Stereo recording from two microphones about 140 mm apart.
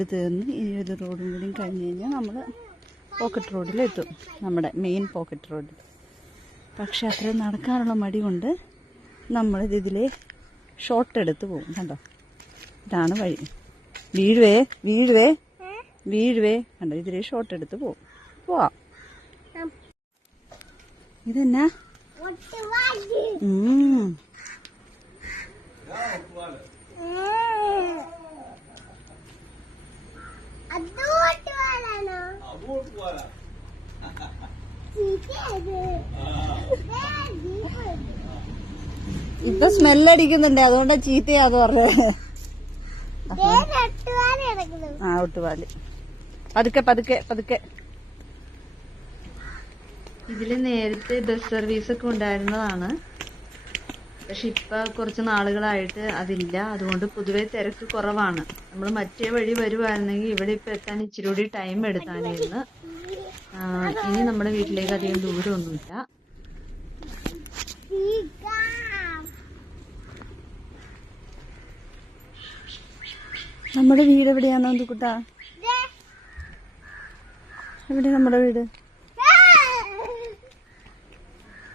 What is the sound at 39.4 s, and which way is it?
A woman's voice, 30° left (ahead or behind).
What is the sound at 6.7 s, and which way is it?
Speech, centre (ahead or behind).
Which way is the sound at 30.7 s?
20° left (ahead or behind).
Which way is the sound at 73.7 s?
35° left (ahead or behind).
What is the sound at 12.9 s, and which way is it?
Speech, 5° left (ahead or behind).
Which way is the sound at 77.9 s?
10° left (ahead or behind).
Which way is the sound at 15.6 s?
5° right (ahead or behind).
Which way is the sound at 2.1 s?
5° right (ahead or behind).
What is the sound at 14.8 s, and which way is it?
Speech, 25° left (ahead or behind).